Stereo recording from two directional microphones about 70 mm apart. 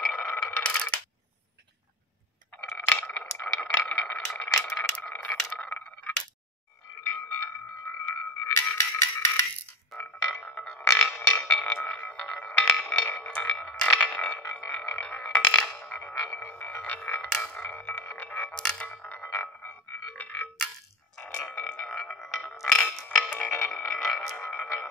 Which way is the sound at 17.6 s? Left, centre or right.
Left.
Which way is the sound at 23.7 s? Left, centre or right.
Centre.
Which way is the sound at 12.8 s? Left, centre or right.
Left.